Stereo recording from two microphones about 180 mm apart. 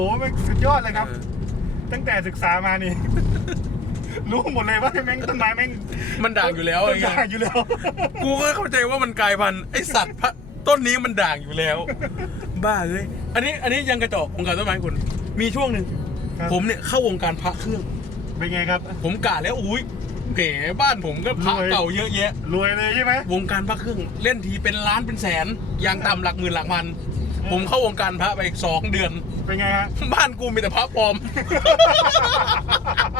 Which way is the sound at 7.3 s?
55° right (ahead or behind).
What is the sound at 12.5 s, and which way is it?
Speech, 15° left (ahead or behind).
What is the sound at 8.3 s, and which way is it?
Speech, 10° right (ahead or behind).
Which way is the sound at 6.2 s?
25° right (ahead or behind).